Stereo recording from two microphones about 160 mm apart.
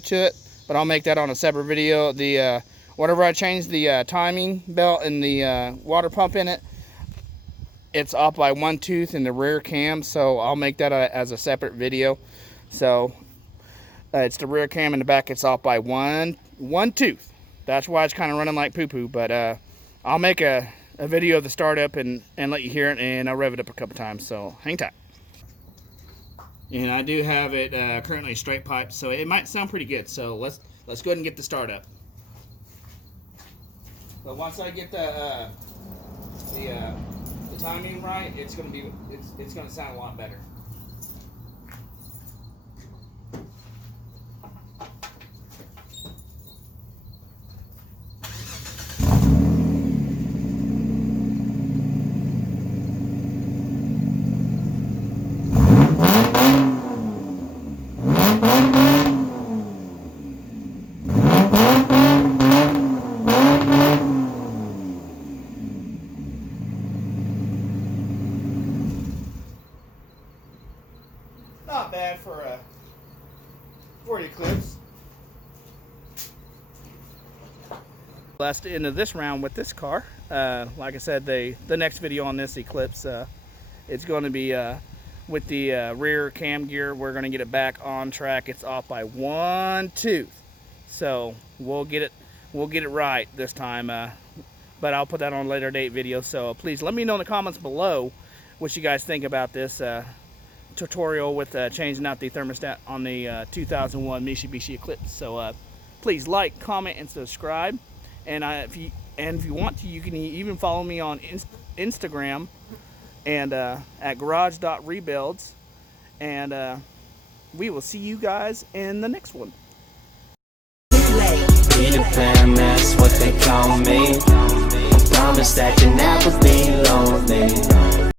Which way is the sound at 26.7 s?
45° left (ahead or behind).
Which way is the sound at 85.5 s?
10° right (ahead or behind).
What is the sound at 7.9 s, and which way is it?
A man's voice, 5° right (ahead or behind).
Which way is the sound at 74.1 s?
20° left (ahead or behind).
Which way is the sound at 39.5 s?
20° left (ahead or behind).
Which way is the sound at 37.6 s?
20° left (ahead or behind).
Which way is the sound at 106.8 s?
10° right (ahead or behind).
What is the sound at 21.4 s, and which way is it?
Speech, 10° right (ahead or behind).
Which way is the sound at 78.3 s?
10° right (ahead or behind).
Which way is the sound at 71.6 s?
15° left (ahead or behind).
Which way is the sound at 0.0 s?
5° right (ahead or behind).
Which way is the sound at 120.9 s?
Centre (ahead or behind).